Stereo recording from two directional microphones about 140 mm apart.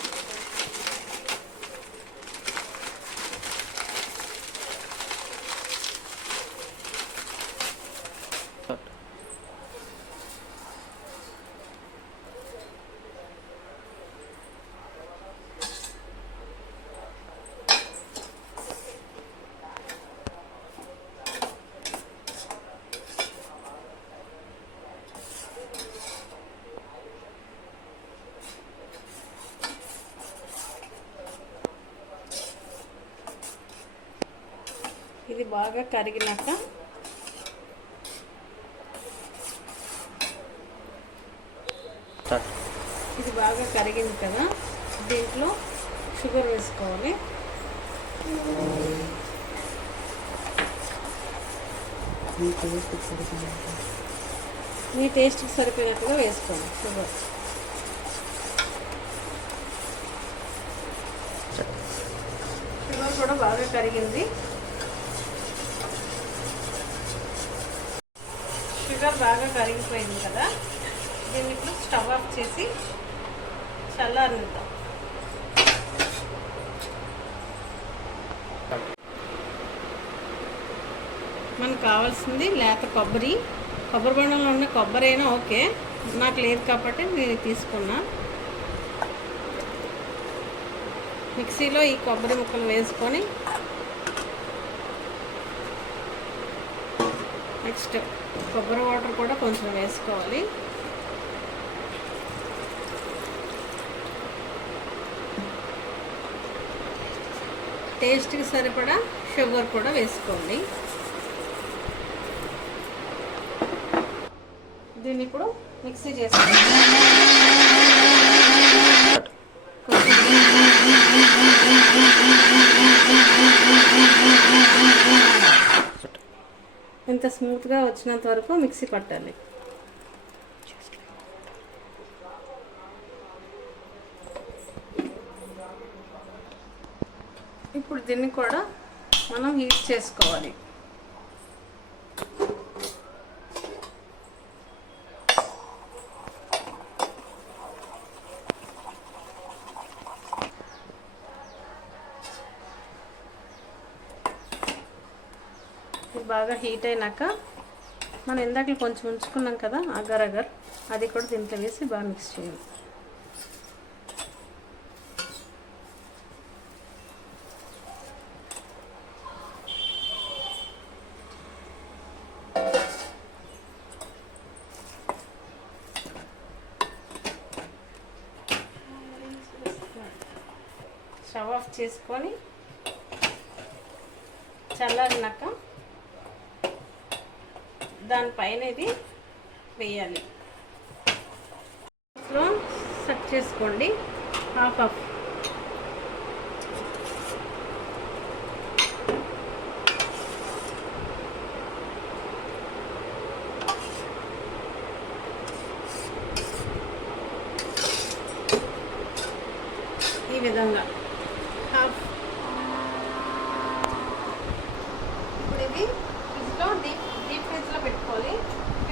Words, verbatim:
ఇది బాగా కరిగినాక ఇది బాగా కరిగింది కదా, దీంట్లో షుగర్ వేసుకోవాలి. మీ టేస్ట్కి సరిపోయినట్టుగా వేసుకోండి షుగర్. షుగర్ కూడా బాగా కరిగింది. షుగర్ బాగా కరిగిపోయింది కదా, దీన్ని ఇప్పుడు స్టవ్ ఆఫ్ చేసి చల్లారిద్దాం. మనకు కావాల్సింది లేత కొబ్బరి. కొబ్బరి బొండంలో ఉన్న కొబ్బరి అయినా ఓకే, నాకు లేదు కాబట్టి నేను తీసుకున్నా. మిక్సీలో ఈ కొబ్బరి ముక్కలు వేసుకొని నెక్స్ట్ కొబ్బరి వాటర్ కూడా కొంచెం వేసుకోవాలి. టేస్ట్కి సరిపడా షుగర్ కూడా వేసుకోండి. దీన్ని ఇప్పుడు మిక్సీ చేసుకోండి. ఇంత స్మూత్గా వచ్చినంత వరకు మిక్సీ పట్టాలి. ఇప్పుడు దీన్ని కూడా మనం హీట్ చేసుకోవాలి. బాగా హీట్ అయినాక మనం ఇందాక కొంచెం ఉంచుకున్నాం కదా అగర్ అగర్, అది కూడా దీంట్లో వేసి బాగా మిక్స్ చేయాలి. స్టవ్ ఆఫ్ చేసుకొని చల్లారినాక దానిపైన ఇది వేయాలి. స్లో సెట్ చేసుకోండి. హాఫ్ ఆఫ్ ఈ విధంగా హాఫ్. ఇప్పుడు ఇది ఫ్రిడ్జ్లో డీప్ డీప్ ఫ్రిడ్జ్లో పెట్టుకోవాలి.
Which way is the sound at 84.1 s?
70° left (ahead or behind).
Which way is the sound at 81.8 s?
70° left (ahead or behind).